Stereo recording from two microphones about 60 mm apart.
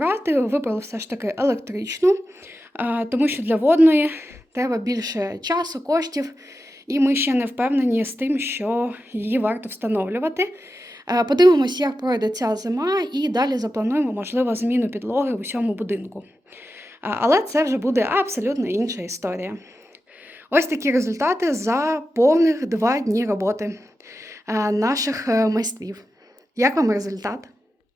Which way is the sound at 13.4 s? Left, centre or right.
Right.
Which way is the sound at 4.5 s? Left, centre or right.
Right.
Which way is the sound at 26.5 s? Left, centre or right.
Right.